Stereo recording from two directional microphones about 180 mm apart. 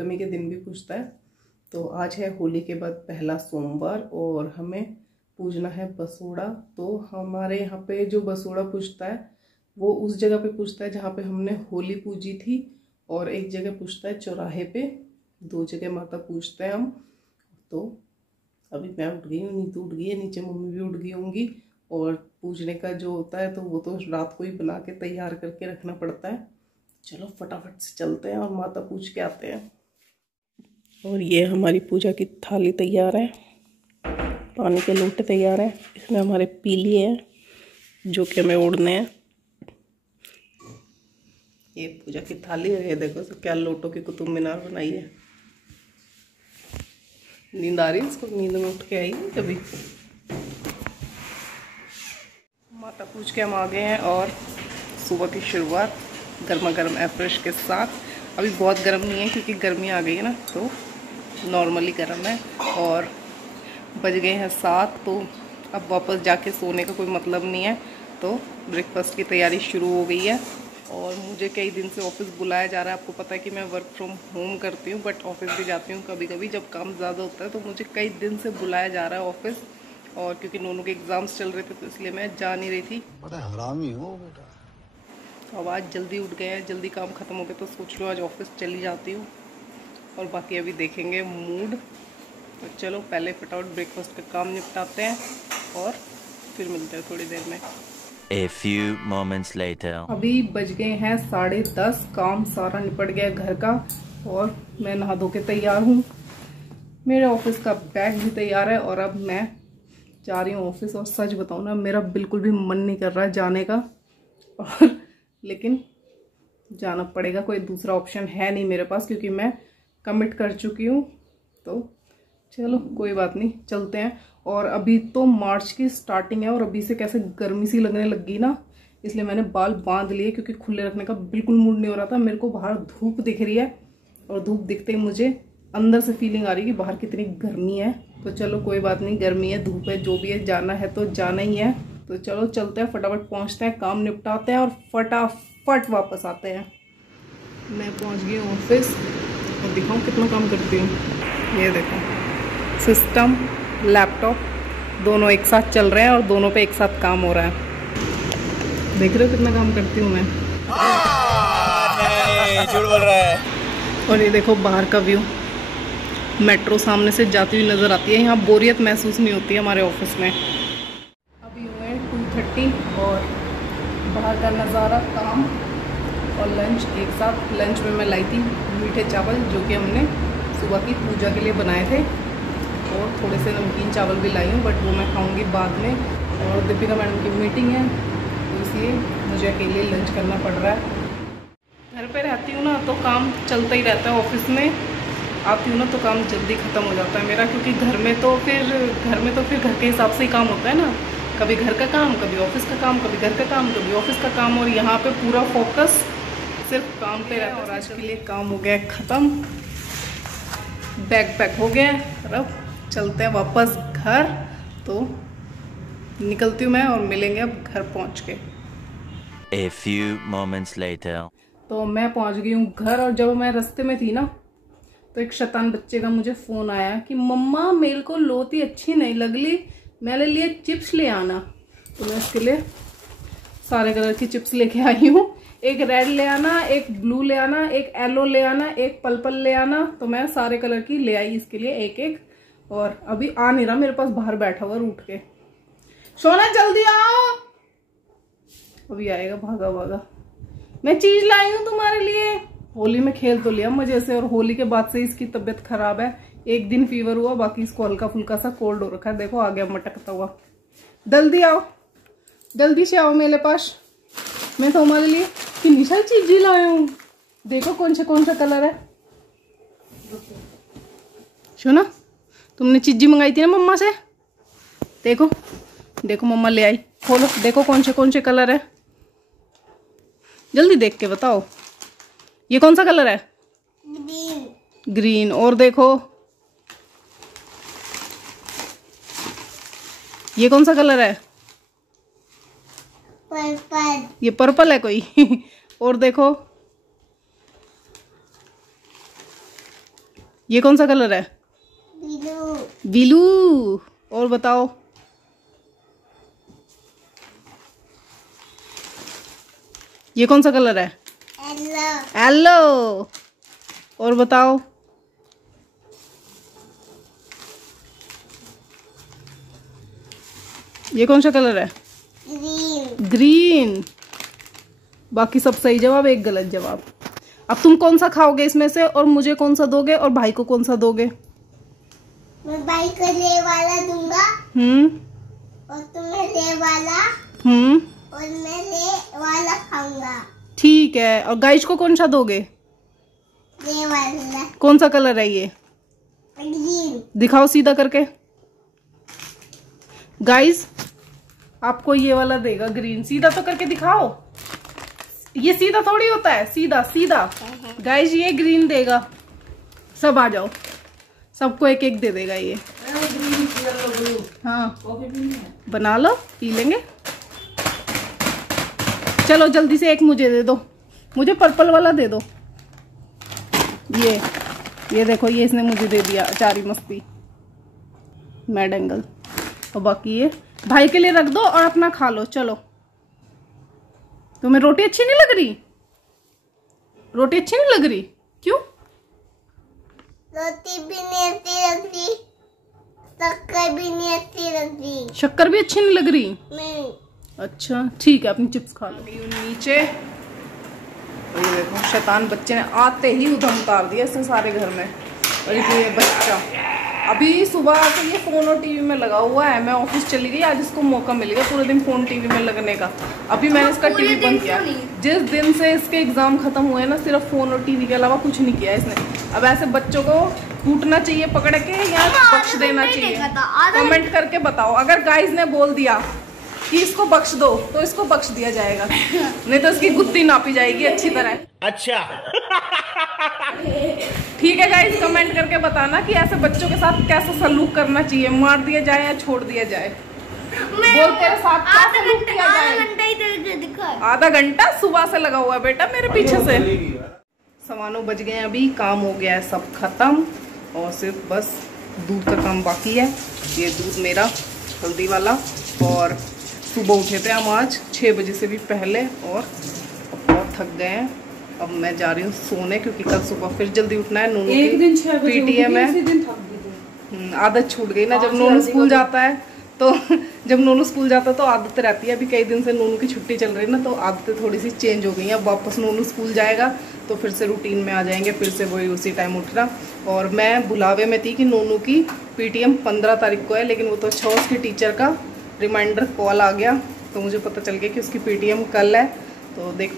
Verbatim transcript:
अष्टमी के दिन भी पूजता है। तो आज है होली के बाद पहला सोमवार और हमें पूजना है बसोड़ा। तो हमारे यहाँ पे जो बसोड़ा पूजता है वो उस जगह पे पूजता है जहाँ पे हमने होली पूजी थी, और एक जगह पूजता है चौराहे पे। दो जगह माता पूजते हैं हम। तो अभी मैं उठ गई हूँ, नीतू उठ गई है, नीचे मम्मी भी उठ गई होंगी। और पूजने का जो होता है तो वो तो रात को ही बना के तैयार करके रखना पड़ता है। चलो फटाफट से चलते हैं और माता पूज के आते हैं। और ये हमारी पूजा की थाली तैयार है, पानी के लोटे तैयार हैं, इसमें हमारे पीली हैं जो कि हमें ओढ़ने हैं। ये पूजा की थाली है, ये देखो तो क्या लोटों की कुतुब मीनार बनाई है। नींद आ रही है इसको, नींद में उठ के आई कभी। माता पूज के हम आ गए हैं और सुबह की शुरुआत गर्मा गर्म एफ्रेश के साथ। अभी बहुत गर्म नहीं है क्योंकि गर्मी आ गई है ना, तो नॉर्मली गर्म है। और बज गए हैं सात, तो अब वापस जाके सोने का कोई मतलब नहीं है। तो ब्रेकफास्ट की तैयारी शुरू हो गई है। और मुझे कई दिन से ऑफिस बुलाया जा रहा है। आपको पता है कि मैं वर्क फ्रॉम होम करती हूँ, बट ऑफिस भी जाती हूँ कभी कभी जब काम ज़्यादा होता है। तो मुझे कई दिन से बुलाया जा रहा है ऑफिस, और क्योंकि नोनू के एग्ज़ाम्स चल रहे थे तो इसलिए मैं जा नहीं रही थी। बड़ा हरामी हो बेटा। अब आज जल्दी उठ गए हैं, जल्दी काम ख़त्म हो गया, तो सोच लो आज ऑफिस चली जाती हूँ। और बाकी अभी देखेंगे मूड। तो चलो पहले फटाफट ब्रेकफास्ट का काम निपटाते हैं और फिर मिलते हैं थोड़ी देर में। A few moments later. अभी बज गए हैं साढ़े दस, काम सारा निपट गया घर का और मैं नहा धो के तैयार हूँ। मेरे ऑफिस का बैग भी तैयार है और अब मैं जा रही हूँ ऑफिस। और सच बताऊँ ना, मेरा बिल्कुल भी मन नहीं कर रहा है जाने का, और लेकिन जाना पड़ेगा, कोई दूसरा ऑप्शन है नहीं मेरे पास, क्योंकि मैं कमिट कर चुकी हूँ। तो चलो कोई बात नहीं, चलते हैं। और अभी तो मार्च की स्टार्टिंग है और अभी से कैसे गर्मी सी लगने लगी ना, इसलिए मैंने बाल बांध लिए, क्योंकि खुले रखने का बिल्कुल मूड नहीं हो रहा था। मेरे को बाहर धूप दिख रही है और धूप दिखते ही मुझे अंदर से फीलिंग आ रही है कि बाहर कितनी गर्मी है। तो चलो कोई बात नहीं, गर्मी है, धूप है, जो भी है, जाना है तो जाना ही है। तो चलो चलते हैं, फटाफट पहुँचते हैं, काम निपटाते हैं और फटाफट वापस आते हैं। मैं पहुँच गई हूँ ऑफिस और दिखाऊँ कितना काम करती हूँ। ये देखो, सिस्टम लैपटॉप दोनों एक साथ चल रहे हैं और दोनों पे एक साथ काम हो रहा है। देख रहे हो कितना काम करती हूँ मैं। झूठ बोल रहा है। और ये देखो बाहर का व्यू, मेट्रो सामने से जाती हुई नज़र आती है। यहाँ बोरियत महसूस नहीं होती है हमारे ऑफिस में। अभी हुए टू थर्टी और बाहर का नज़ारा, काम और लंच एक साथ। लंच में मैं लाई थी मीठे चावल जो कि हमने सुबह की पूजा के लिए बनाए थे, और थोड़े से नमकीन चावल भी लाई हूँ, बट वो मैं खाऊंगी बाद में। और दीपिका मैडम की मीटिंग है तो इसलिए मुझे अकेले लंच करना पड़ रहा है। घर पे रहती हूँ ना तो काम चलता ही रहता है, ऑफिस में आती हूँ ना तो काम जल्दी ख़त्म हो जाता है मेरा, क्योंकि घर में तो फिर घर में तो फिर घर के हिसाब से ही काम होता है ना। कभी घर का काम, कभी ऑफिस का काम, कभी घर का काम, कभी ऑफिस का काम, और यहाँ पर पूरा फोकस सिर्फ काम पे रहता है। और आज के लिए काम हो गया ख़त्म, बैग पैक हो गया, और अब चलते हैं वापस घर। तो निकलती हूँ मैं और मिलेंगे अब घर पहुँच के। A few moments later. तो मैं पहुँच गई हूँ घर, और जब मैं रास्ते में थी ना तो एक शैतान बच्चे का मुझे फ़ोन आया कि मम्मा मेरे को लोती अच्छी नहीं लगली, मेरे लिए चिप्स ले आना। तो मैं उसके लिए सारे कलर की चिप्स लेके आई हूँ। एक रेड ले आना, एक ब्लू ले आना, एक येलो ले आना, एक पर्पल ले आना। तो मैं सारे कलर की ले आई इसके लिए एक एक। और अभी आ नहीं रहा मेरे पास, बाहर बैठा हुआ रूठ के। सोना जल्दी आओ। अभी आएगा भागा भागा। मैं चीज लाई हूँ तुम्हारे लिए। होली में खेल तो लिया मजे से, और होली के बाद से इसकी तबीयत खराब है। एक दिन फीवर हुआ, बाकी इसको हल्का फुल्का सा कोल्ड हो रखा है। देखो आ गया मटकता हुआ। जल्दी आओ, जल्दी से आओ मेरे पास। मैं तो हमारे लिए कितनी सारी चीजें लाया हूँ। देखो कौन सा कौन सा कलर है। सुना, तुमने चीजी मंगाई थी ना मम्मा से। देखो देखो मम्मा ले आई। खोलो, देखो कौन से कौन से कलर है। जल्दी देख के बताओ। ये कौन सा कलर है? ग्रीन। ग्रीन। और देखो ये कौन सा कलर है? पर्पल। ये पर्पल है कोई। और देखो ये कौन सा कलर है? ब्लू। ब्लू। और बताओ ये कौन सा कलर है? येलो। येलो। और बताओ ये कौन सा कलर है? ग्रीन। ग्रीन। बाकी सब सही जवाब, एक गलत जवाब। अब तुम कौन सा खाओगे इसमें से, और मुझे कौन सा दोगे, और भाई को कौन सा दोगे? मैं भाई को ले वाला दूंगा। हम्म। और तुम्हें ले वाला। हम्म। और मैं ले वाला खाऊंगा। ठीक है। और गाइस को कौन सा दोगे? ले वाला। कौन सा कलर है ये? ग्रीन। दिखाओ सीधा करके। गाइस आपको ये वाला देगा ग्रीन। सीधा तो करके दिखाओ। ये सीधा थोड़ी होता है, सीधा सीधा। गाइस ये ग्रीन देगा। सब आ जाओ, सबको एक एक दे देगा ये। हाँ बना लो, पी लेंगे। चलो जल्दी से एक मुझे दे दो। मुझे पर्पल वाला दे दो। ये ये देखो, ये इसने मुझे दे दिया अचारी मस्ती मैडेंगल। और बाकी ये भाई के लिए रख दो और अपना खा लो। चलो। तुम्हें रोटी अच्छी नहीं लग रही? रोटी अच्छी नहीं लग रही? क्यों? रोटी भी नहीं अच्छी लग रही, शक्कर भी नहीं अच्छी लग रही। शक्कर भी अच्छी नहीं लग रही? नहीं। अच्छा ठीक है, अपनी चिप्स खा लो। नीचे और ये देखो शैतान बच्चे ने आते ही उधम उतार दिया इसने सारे घर में। और ये बच्चा अभी सुबह से ये फोन और टीवी में लगा हुआ है। मैं ऑफिस चली गई, आज इसको मौका मिल गया पूरे दिन फोन टीवी में लगने का। अभी मैंने इसका टीवी बंद किया। जिस दिन से इसके एग्जाम खत्म हुए ना, सिर्फ फोन और टीवी के अलावा कुछ नहीं किया इसने। अब ऐसे बच्चों को कूटना चाहिए पकड़ के या बख्श देना चाहिए? कमेंट करके बताओ। अगर गाइस ने बोल दिया कि इसको बख्श दो तो इसको बख्श दिया जाएगा, नहीं तो इसकी गुत्ती नापी जाएगी अच्छी तरह। अच्छा ठीक है गाइस, कमेंट करके बताना कि ऐसे बच्चों के साथ कैसा सलूक करना चाहिए, मार दिया जाए या छोड़ दिया जाए। बोल तेरे साथ क्या सलूक किया जाए? आधा घंटा सुबह से लगा हुआ है बेटा मेरे पीछे से। सामानों बज गए, अभी काम हो गया है सब खत्म, और सिर्फ बस दूध का काम बाकी है। ये दूध मेरा हल्दी वाला, और सुबह उठे थे हम आज छः बजे से भी पहले, और अब बहुत थक गए हैं। अब मैं जा रही हूँ सोने, क्योंकि कल सुबह फिर जल्दी उठना है। नोनू की पीटीएम है। आदत छूट गई ना, जब नोनू स्कूल जाता है तो जब नोनू स्कूल जाता है तो आदत रहती है। अभी कई दिन से नोनू की छुट्टी चल रही है ना, तो आदतें थोड़ी सी चेंज हो गई हैं। अब वापस नोनू स्कूल जाएगा तो फिर से रूटीन में आ जाएंगे, फिर से वही उसी टाइम उठना। और मैं बुलावे में थी कि नोनू की पीटीएम पंद्रह तारीख को है, लेकिन वो तो अच्छा उसकी टीचर का रिमाइंडर कॉल आ गया, तो मुझे पता चल गया कि उसकी पीटीएम कल है। तो देख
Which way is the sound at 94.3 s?
Centre (ahead or behind).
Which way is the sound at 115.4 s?
5° left (ahead or behind).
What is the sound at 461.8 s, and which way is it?
A woman's voice, centre (ahead or behind).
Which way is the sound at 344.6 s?
10° left (ahead or behind).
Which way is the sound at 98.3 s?
Centre (ahead or behind).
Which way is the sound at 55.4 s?
5° left (ahead or behind).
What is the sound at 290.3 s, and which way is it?
A child's voice, centre (ahead or behind).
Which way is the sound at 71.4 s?
5° left (ahead or behind).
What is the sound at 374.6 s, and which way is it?
Speech, 10° left (ahead or behind).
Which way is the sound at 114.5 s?
10° left (ahead or behind).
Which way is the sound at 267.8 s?
20° left (ahead or behind).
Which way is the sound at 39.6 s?
Centre (ahead or behind).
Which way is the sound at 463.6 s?
Centre (ahead or behind).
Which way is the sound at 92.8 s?
5° left (ahead or behind).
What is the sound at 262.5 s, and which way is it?
A woman's voice, 25° left (ahead or behind).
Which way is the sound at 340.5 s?
10° left (ahead or behind).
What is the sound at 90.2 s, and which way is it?
Speech, 5° left (ahead or behind).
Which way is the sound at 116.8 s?
10° left (ahead or behind).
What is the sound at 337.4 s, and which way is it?
Speech, 10° left (ahead or behind).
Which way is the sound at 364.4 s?
20° left (ahead or behind).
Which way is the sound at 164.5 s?
15° left (ahead or behind).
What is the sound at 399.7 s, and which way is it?
Speech, centre (ahead or behind).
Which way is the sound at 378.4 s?
5° left (ahead or behind).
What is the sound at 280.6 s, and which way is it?
A child's voice, centre (ahead or behind).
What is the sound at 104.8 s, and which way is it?
Speech, 5° left (ahead or behind).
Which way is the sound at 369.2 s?
5° left (ahead or behind).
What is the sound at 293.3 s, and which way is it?
A child's voice, 5° left (ahead or behind).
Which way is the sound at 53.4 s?
5° left (ahead or behind).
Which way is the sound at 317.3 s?
5° right (ahead or behind).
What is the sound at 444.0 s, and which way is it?
A woman's voice, 5° right (ahead or behind).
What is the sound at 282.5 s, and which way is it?
A child's voice, centre (ahead or behind).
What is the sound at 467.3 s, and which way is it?
A woman's voice, centre (ahead or behind).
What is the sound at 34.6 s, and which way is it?
Speech, 5° left (ahead or behind).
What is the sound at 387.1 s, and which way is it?
Speech, centre (ahead or behind).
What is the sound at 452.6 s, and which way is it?
Speech, 15° left (ahead or behind).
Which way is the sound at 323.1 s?
Centre (ahead or behind).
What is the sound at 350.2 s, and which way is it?
A woman's voice, 10° left (ahead or behind).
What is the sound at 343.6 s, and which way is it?
A child's voice, centre (ahead or behind).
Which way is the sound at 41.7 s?
5° right (ahead or behind).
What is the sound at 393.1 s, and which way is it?
Child singing, 5° left (ahead or behind).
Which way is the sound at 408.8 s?
15° right (ahead or behind).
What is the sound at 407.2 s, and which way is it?
Speech, 20° right (ahead or behind).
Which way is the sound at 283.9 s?
10° left (ahead or behind).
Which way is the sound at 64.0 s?
5° left (ahead or behind).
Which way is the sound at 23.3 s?
Centre (ahead or behind).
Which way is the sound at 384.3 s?
5° left (ahead or behind).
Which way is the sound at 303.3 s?
5° left (ahead or behind).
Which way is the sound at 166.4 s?
10° left (ahead or behind).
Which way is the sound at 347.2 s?
10° left (ahead or behind).